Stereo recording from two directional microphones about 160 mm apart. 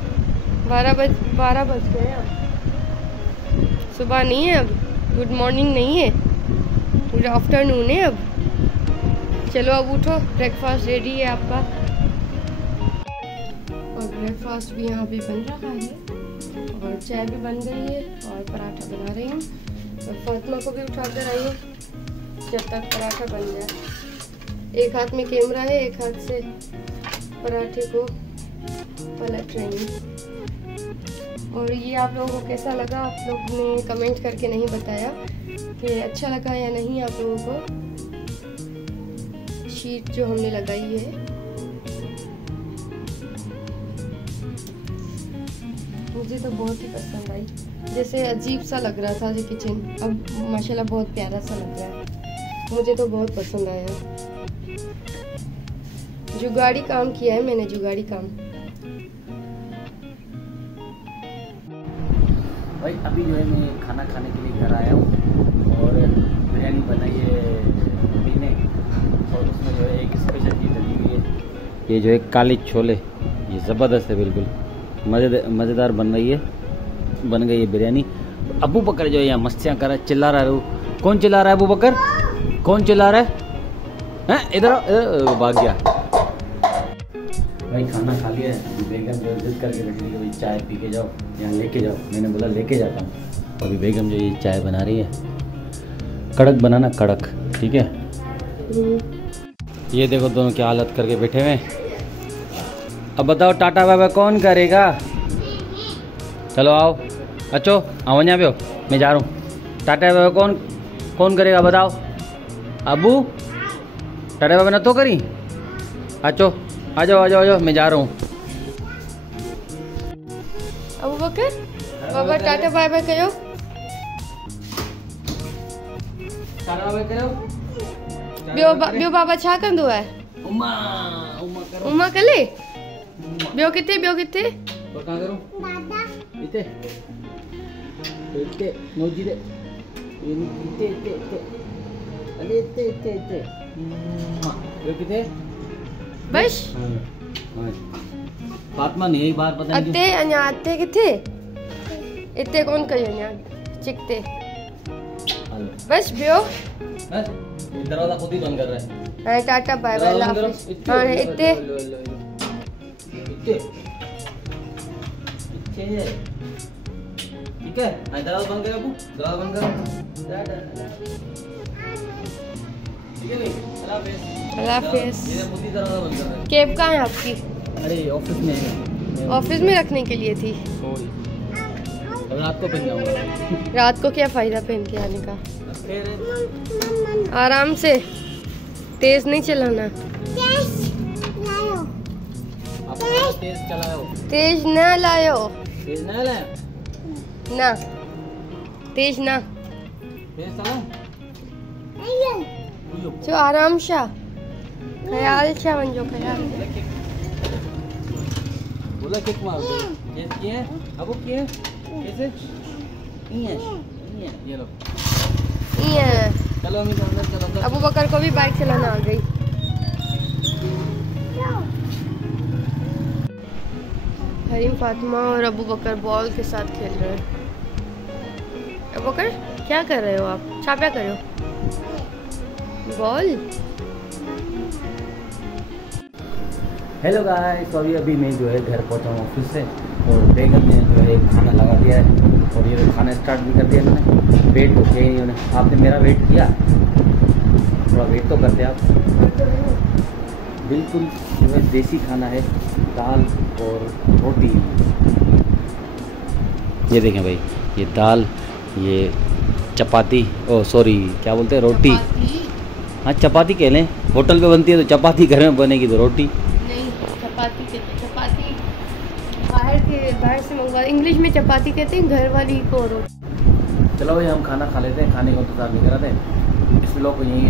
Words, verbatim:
बारह बज बारह बज गए अब। सुबह नहीं है अब, गुड मॉर्निंग नहीं है, गुड आफ्टरनून है अब। चलो अब उठो, ब्रेकफास्ट रेडी है आपका। और ब्रेकफास्ट भी यहाँ पे बन रहा है और चाय भी बन गई है और पराठा बना रही हूँ और फातिमा को भी उठा कर आई हूँ जब तक पराठा बन जाए। एक हाथ में कैमरा है, एक हाथ से पराठे को पलट रही हूँ। और ये आप लोगों को कैसा लगा, आप लोग ने कमेंट करके नहीं बताया कि अच्छा लगा या नहीं आप लोगों को शीट जो हमने लगाई है। मुझे तो बहुत ही पसंद आई, जैसे अजीब सा लग रहा था ये किचन, अब माशाल्लाह बहुत प्यारा सा लग रहा है। मुझे तो बहुत पसंद आया। जुगाड़ी काम किया है मैंने, जुगाड़ी काम। भाई अभी जो है मैं खाना खाने के लिए घर आया हूँ और बिरयानी बनाई है मम्मी ने और उसमें जो है एक स्पेशल चीज़ डली हुई है, ये जो है काले छोले। ये ज़बरदस्त है, बिल्कुल मज़ेदार मज़ेदार बन रही है, बन गई है बिरयानी। अबू बकर जो है यहाँ मस्तियाँ कर रहा है, चिल्ला रहा है। वो कौन चिल्ला रहा है? अबू बकर कौन चिल्ला रहा है? हैं इधर इधर भाग गया। भाई खाना खा लिया है, बेगम जो जिद करके बैठ रही है भाई चाय पी के जाओ, यहाँ लेके जाओ। मैंने बोला लेके जाता हूँ। अभी बेगम जो ये चाय बना रही है, कड़क बनाना, कड़क, ठीक है। ये देखो दोनों की हालत करके बैठे हुए। अब बताओ टाटा बाबा कौन करेगा? चलो आओ, अच्छो आओ यहाँ पे हो, मैं जा रहा हूँ। टाटा बाबा कौन कौन करेगा बताओ? अबू टाटा बाबा ना तो करी। अच्छो आ जाओ आ जाओ आ जाओ, मैं जा रहा हूँ। अबू बकर बाबा टाटा बाय बाय करो, टाटा बाय करो। बियो बियो बाबा छा कंदो है? उमा उमा करो, उमा कले। बियो किथे बियो किथे? बता करो दादा इते इते नोजी दे इते इते इते अरे इते इते इते मां बियो किथे? बस फातिमा ने यही बार पता नहीं अते अन्या अते किथे? इते कौन कयो अन्या चिकते। बस बियो बस दरवाजा खुद ही बंद कर रहा है। हां टाटा बाय बाय ला। हां इते इते इते ठीक है। हां दरवाजा बंद कर अबू, दरवाजा बंद कर। ठीक है भाई, अल्लाह हाफिज़। अल्लाह हाफिज़। ये खुद ही दरवाजा बंद कर रहा है। कैब कहाँ है आपकी? अरे ऑफिस में है। ऑफिस में रखने के लिए थी। अब रात को पहन जाऊंगा। रात को क्या फ़ायदा पहन के आने का? आराम से, तेज नहीं चलाना। तेज चलाओ। तेज ना लायो। तेज ना लायो ना, तेज ना तेज चलाओ। जो आराम शा ख्याल शा वंजो ख्याल बोला किक मार दो। ये किए अब किए कैसे? ये ये ये लो ये। चलो अम्मी अंदर चलो अंदर। अबू बकर को भी बाइक चलाना आ गई। हरीम फातिमा और अबू बकर बॉल के साथ खेल रहे हैं। अबू बकर क्या कर रहे हो आप? छापा करो बॉल। हेलो गाइस, तो अभी अभी मैं जो है घर पहुंचा हूँ ऑफिस से और बेगम ने जो है खाना लगा दिया है और ये खाना स्टार्ट भी कर दिया इन्होंने। वेट तो किया ही उन्होंने। आपने मेरा वेट किया? थोड़ा वेट तो करते आप। बिल्कुल जो है देसी खाना है, दाल और रोटी। ये देखें भाई, ये दाल, ये चपाती, ओ सॉरी क्या बोलते हैं, रोटी। हाँ चपाती कह लें, होटल पे बनती है तो चपाती, घर में बनेगी तो रोटी। नहीं चपाती कहते, चपाती बाहर के बाहर से मंगवा, इंग्लिश में चपाती कहते हैं, घर वाली को रोटी। चलो भाई हम खाना खा लेते हैं, खाने को इंतजार नहीं कर रहे थे, इस लोग को यहीं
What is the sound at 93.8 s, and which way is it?
Speech, centre (ahead or behind).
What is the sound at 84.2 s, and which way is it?
Speech, centre (ahead or behind).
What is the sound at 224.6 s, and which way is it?
Speech, 25° right (ahead or behind).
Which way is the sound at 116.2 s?
10° left (ahead or behind).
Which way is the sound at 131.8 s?
Centre (ahead or behind).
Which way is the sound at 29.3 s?
Centre (ahead or behind).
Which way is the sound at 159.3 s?
15° left (ahead or behind).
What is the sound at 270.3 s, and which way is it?
A woman's voice, 60° left (ahead or behind).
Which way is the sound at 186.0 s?
Centre (ahead or behind).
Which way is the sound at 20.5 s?
Centre (ahead or behind).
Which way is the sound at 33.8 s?
30° right (ahead or behind).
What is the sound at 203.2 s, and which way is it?
Speech, 25° left (ahead or behind).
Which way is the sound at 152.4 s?
5° left (ahead or behind).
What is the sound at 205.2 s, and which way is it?
Speech, 15° left (ahead or behind).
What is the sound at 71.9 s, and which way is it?
Speech, 10° left (ahead or behind).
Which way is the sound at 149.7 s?
10° left (ahead or behind).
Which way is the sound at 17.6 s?
Centre (ahead or behind).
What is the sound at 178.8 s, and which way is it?
Speech, 5° left (ahead or behind).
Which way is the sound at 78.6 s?
5° right (ahead or behind).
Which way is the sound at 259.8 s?
Centre (ahead or behind).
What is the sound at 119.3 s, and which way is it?
Music, centre (ahead or behind).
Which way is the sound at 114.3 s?
15° left (ahead or behind).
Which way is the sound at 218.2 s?
10° right (ahead or behind).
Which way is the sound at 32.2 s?
Centre (ahead or behind).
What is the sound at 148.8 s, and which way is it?
A man's voice, 35° left (ahead or behind).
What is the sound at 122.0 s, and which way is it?
Speech, centre (ahead or behind).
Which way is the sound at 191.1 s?
Centre (ahead or behind).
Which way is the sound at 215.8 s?
10° left (ahead or behind).